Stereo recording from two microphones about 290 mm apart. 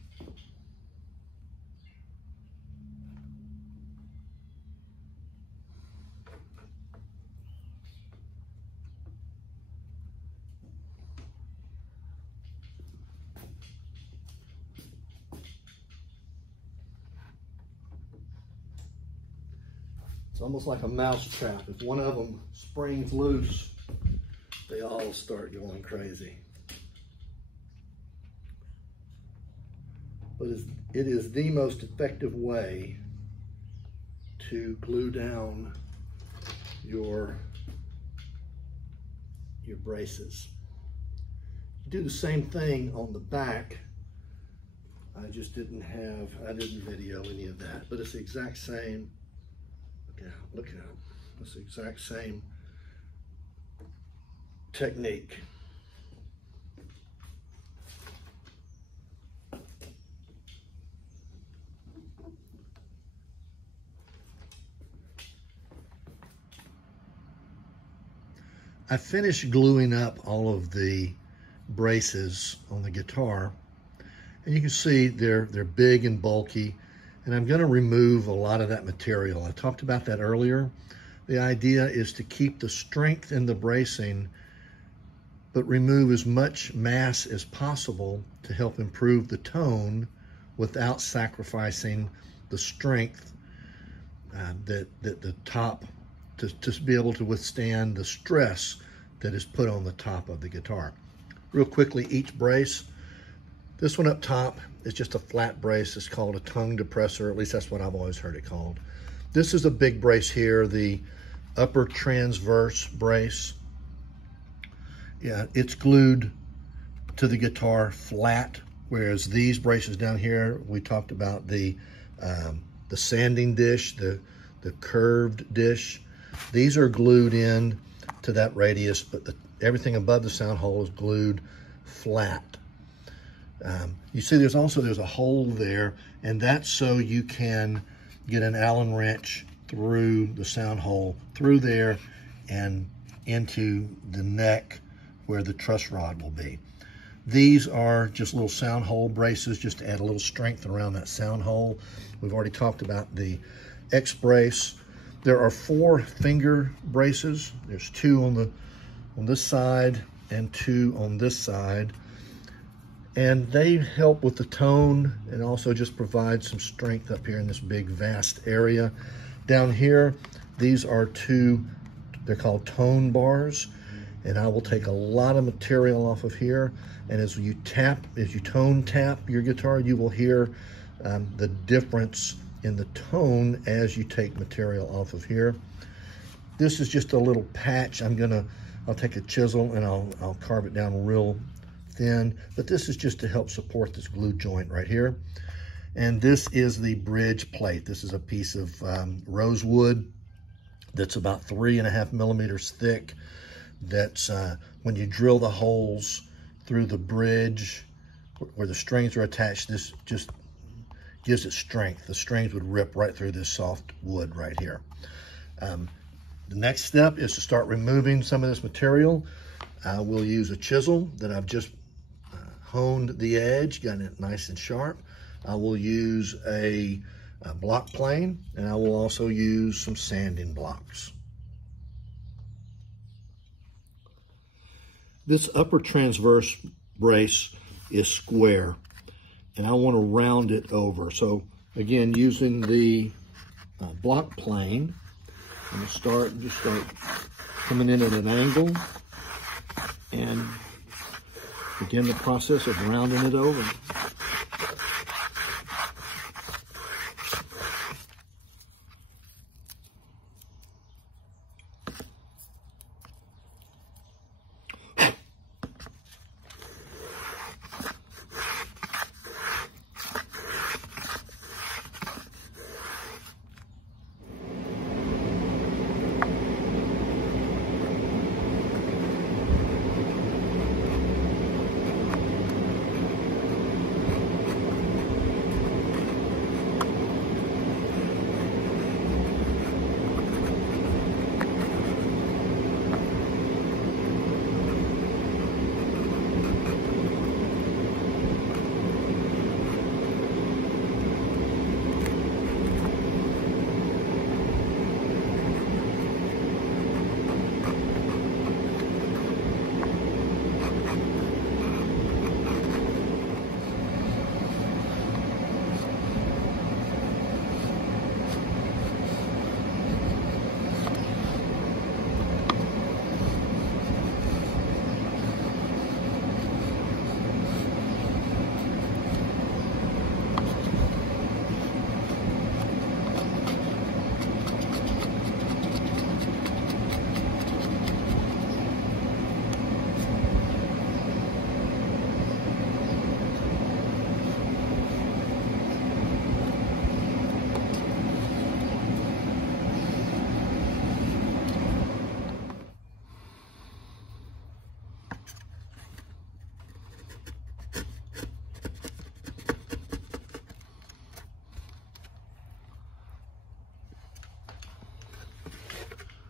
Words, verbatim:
It's almost like a mouse trap. If one of them springs loose, they all start going crazy. But it is the most effective way to glue down your, your braces. Do the same thing on the back. I just didn't have, I didn't video any of that, but it's the exact same. Look out, look out. It's the exact same technique. I finished gluing up all of the braces on the guitar, and you can see they're they're big and bulky, and I'm going to remove a lot of that material. I talked about that earlier. The idea is to keep the strength in the bracing, but remove as much mass as possible to help improve the tone without sacrificing the strength uh, that, that the top, to, to be able to withstand the stress that is put on the top of the guitar. Real quickly, each brace. This one up top is just a flat brace. It's called a tongue depressor. At least that's what I've always heard it called. This is a big brace here, the upper transverse brace. Yeah, it's glued to the guitar flat, whereas these braces down here, we talked about the um, the sanding dish, the, the curved dish. These are glued in to that radius, but the, everything above the sound hole is glued flat. Um, you see there's also, there's a hole there, and that's so you can get an Allen wrench through the sound hole, through there and into the neck where the truss rod will be. These are just little sound hole braces, just to add a little strength around that sound hole. We've already talked about the X brace. There are four finger braces. There's two on the on this side and two on this side. And they help with the tone and also just provide some strength up here in this big, vast area. Down here, these are two, they're called tone bars. And I will take a lot of material off of here. And as you tap, as you tone tap your guitar, you will hear um, the difference in the tone as you take material off of here. This is just a little patch. I'm gonna, I'll take a chisel and I'll, I'll carve it down real thin, but this is just to help support this glue joint right here. And this is the bridge plate. This is a piece of um, rosewood that's about three and a half millimeters thick. That's uh, when you drill the holes through the bridge where the strings are attached, this just gives it strength. The strings would rip right through this soft wood right here. Um, the next step is to start removing some of this material. Uh, we'll use a chisel that I've just uh, honed the edge, gotten it nice and sharp. I will use a, a block plane, and I will also use some sanding blocks. This upper transverse brace is square, and I want to round it over. So again, using the uh, block plane, I'm going to start, just start coming in at an angle and begin the process of rounding it over.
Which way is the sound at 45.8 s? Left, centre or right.
Centre.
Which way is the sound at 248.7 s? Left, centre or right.
Centre.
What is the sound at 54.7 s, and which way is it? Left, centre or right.
Speech, centre.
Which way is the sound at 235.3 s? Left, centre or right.
Right.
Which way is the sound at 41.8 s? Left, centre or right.
Centre.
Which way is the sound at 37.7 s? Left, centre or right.
Centre.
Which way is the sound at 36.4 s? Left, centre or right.
Centre.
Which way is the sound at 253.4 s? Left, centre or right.
Centre.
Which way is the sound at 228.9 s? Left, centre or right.
Centre.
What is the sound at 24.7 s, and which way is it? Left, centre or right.
Speech, centre.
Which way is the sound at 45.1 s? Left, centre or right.
Centre.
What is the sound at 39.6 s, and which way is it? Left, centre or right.
Speech, centre.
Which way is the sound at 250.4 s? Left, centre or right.
Centre.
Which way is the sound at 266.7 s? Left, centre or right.
Centre.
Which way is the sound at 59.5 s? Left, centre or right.
Centre.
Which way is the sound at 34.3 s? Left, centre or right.
Centre.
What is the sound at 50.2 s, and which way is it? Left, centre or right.
Speech, centre.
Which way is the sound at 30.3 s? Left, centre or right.
Centre.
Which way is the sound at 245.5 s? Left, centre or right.
Centre.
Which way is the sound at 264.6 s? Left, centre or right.
Right.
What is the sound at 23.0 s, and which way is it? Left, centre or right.
Speech, centre.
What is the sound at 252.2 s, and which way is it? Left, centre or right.
Speech, centre.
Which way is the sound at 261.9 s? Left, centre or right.
Centre.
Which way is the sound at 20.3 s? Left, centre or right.
Centre.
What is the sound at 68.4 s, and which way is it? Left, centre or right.
Vehicle, centre.